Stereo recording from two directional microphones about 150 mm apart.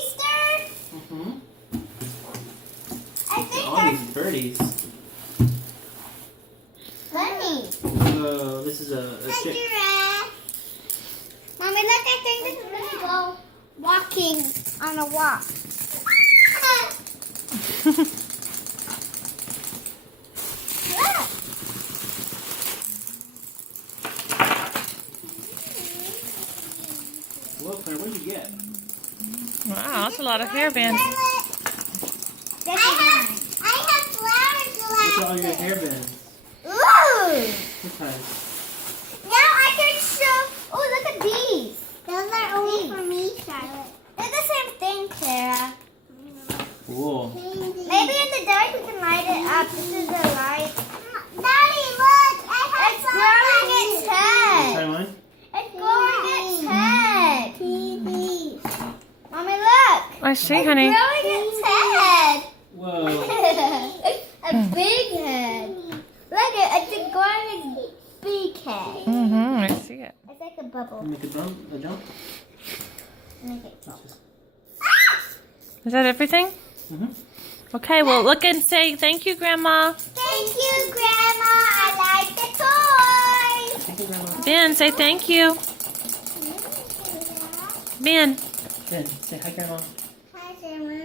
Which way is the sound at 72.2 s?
5° left (ahead or behind).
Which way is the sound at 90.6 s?
15° left (ahead or behind).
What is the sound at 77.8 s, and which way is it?
Speech, 10° left (ahead or behind).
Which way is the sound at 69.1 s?
15° right (ahead or behind).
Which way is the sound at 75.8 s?
5° left (ahead or behind).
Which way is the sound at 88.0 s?
Centre (ahead or behind).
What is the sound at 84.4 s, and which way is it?
Speech, 5° right (ahead or behind).